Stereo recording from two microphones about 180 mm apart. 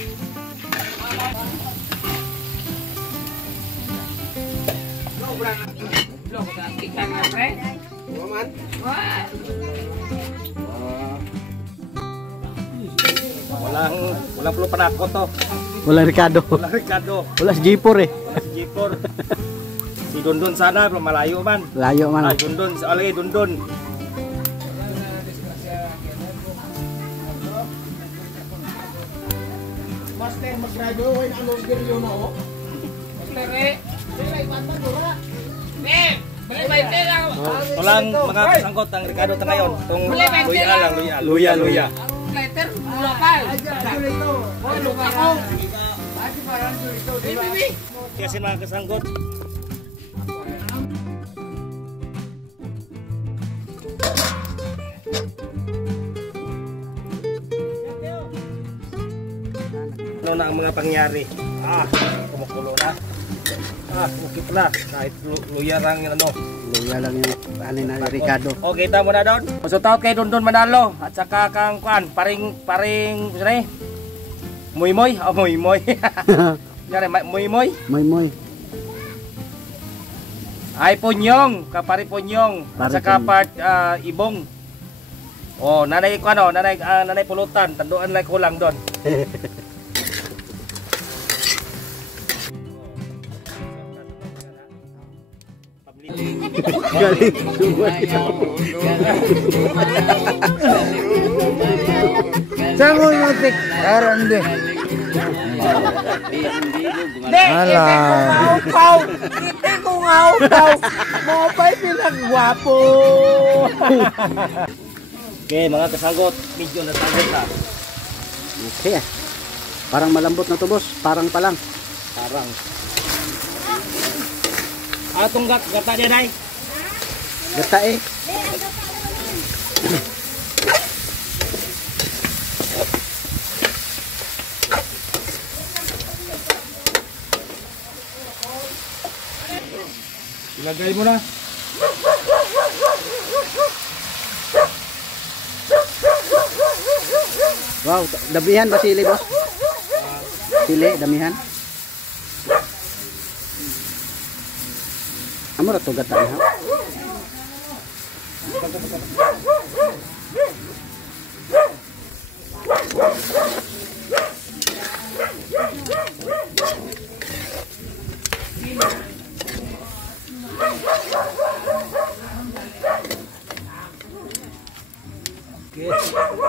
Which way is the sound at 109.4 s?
15° right (ahead or behind).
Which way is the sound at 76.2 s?
20° right (ahead or behind).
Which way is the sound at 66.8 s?
Centre (ahead or behind).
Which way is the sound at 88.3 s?
60° right (ahead or behind).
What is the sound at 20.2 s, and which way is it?
Speech, 25° right (ahead or behind).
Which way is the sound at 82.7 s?
25° right (ahead or behind).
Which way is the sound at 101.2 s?
45° right (ahead or behind).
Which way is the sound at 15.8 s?
Centre (ahead or behind).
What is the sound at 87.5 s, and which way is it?
Speech, 55° right (ahead or behind).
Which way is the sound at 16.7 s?
20° right (ahead or behind).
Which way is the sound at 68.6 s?
60° right (ahead or behind).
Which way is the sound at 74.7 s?
5° right (ahead or behind).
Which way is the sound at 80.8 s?
5° right (ahead or behind).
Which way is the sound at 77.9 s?
20° right (ahead or behind).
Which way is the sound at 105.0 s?
Centre (ahead or behind).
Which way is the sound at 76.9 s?
5° right (ahead or behind).